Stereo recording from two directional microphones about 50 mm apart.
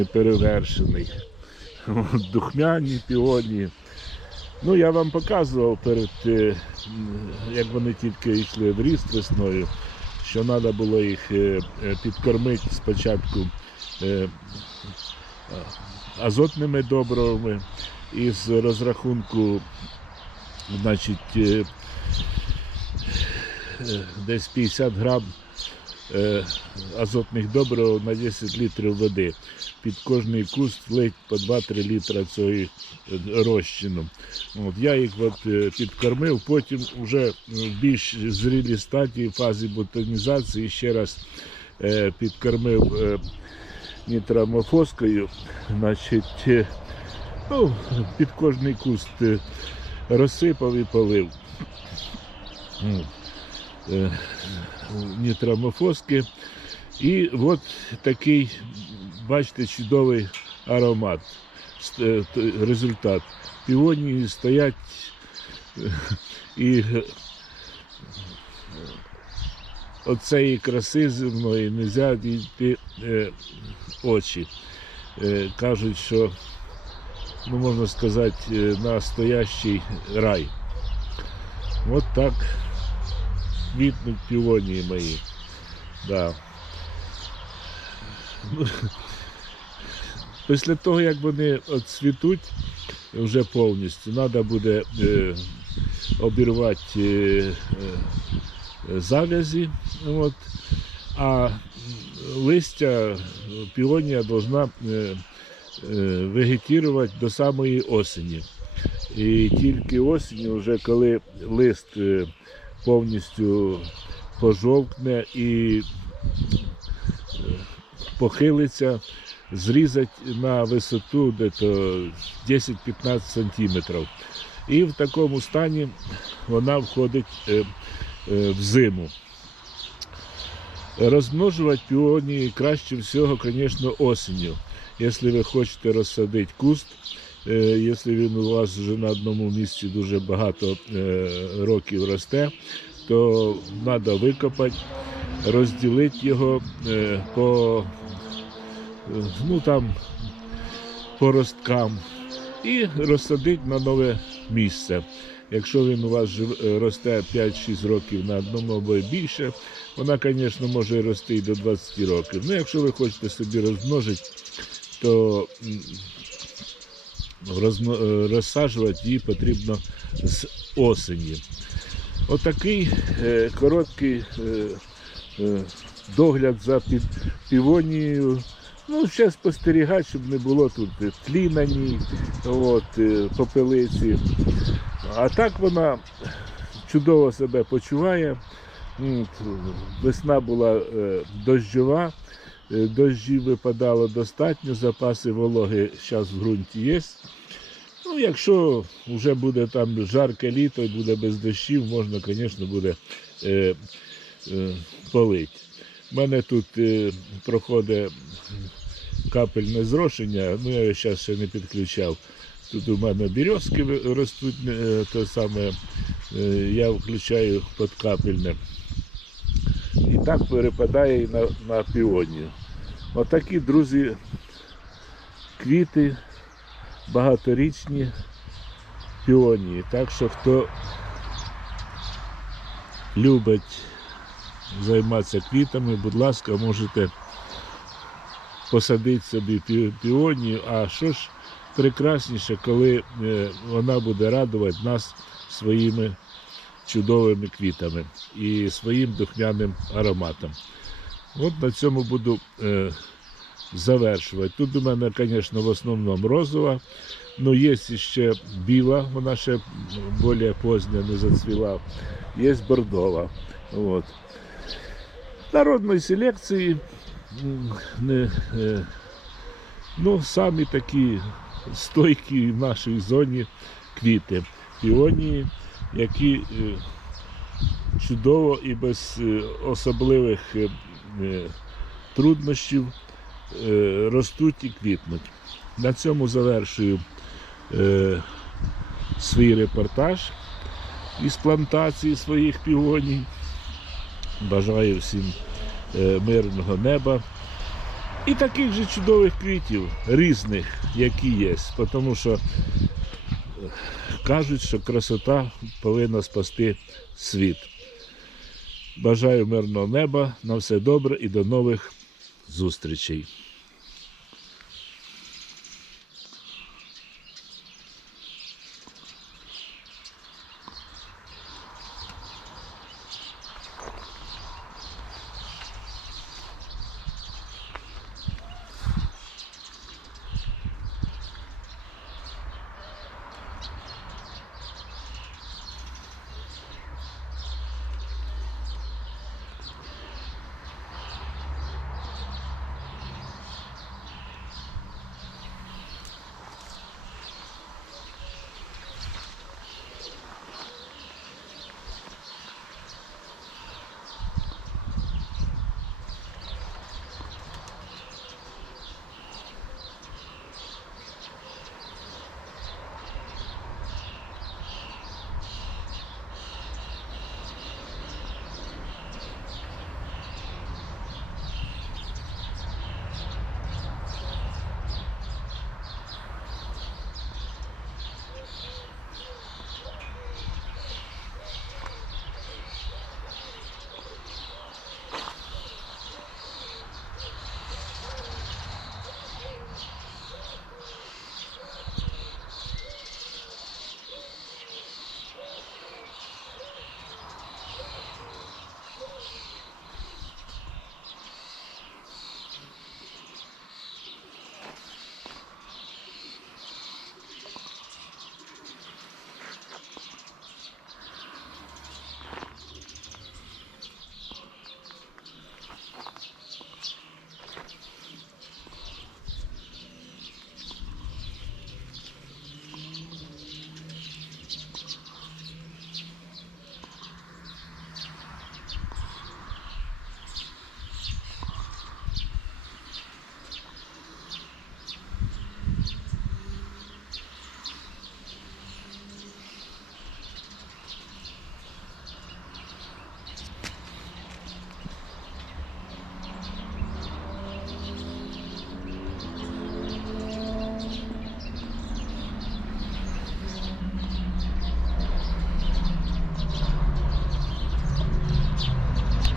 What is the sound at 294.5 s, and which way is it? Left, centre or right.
Speech, left.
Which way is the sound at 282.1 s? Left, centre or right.
Left.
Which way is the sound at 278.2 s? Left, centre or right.
Left.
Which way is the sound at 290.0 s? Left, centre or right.
Left.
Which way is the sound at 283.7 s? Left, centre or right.
Left.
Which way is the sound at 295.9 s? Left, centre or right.
Left.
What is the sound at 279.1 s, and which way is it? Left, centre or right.
Speech, left.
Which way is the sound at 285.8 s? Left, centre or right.
Left.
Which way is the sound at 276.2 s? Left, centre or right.
Left.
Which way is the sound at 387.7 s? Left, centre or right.
Centre.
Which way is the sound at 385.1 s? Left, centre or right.
Centre.